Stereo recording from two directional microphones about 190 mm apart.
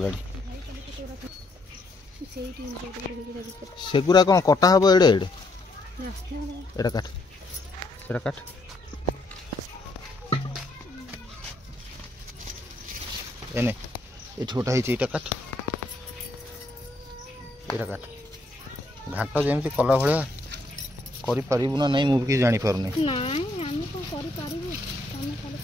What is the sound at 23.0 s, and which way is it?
Speech, 30° left (ahead or behind).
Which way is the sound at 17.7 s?
10° right (ahead or behind).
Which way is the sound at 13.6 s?
10° right (ahead or behind).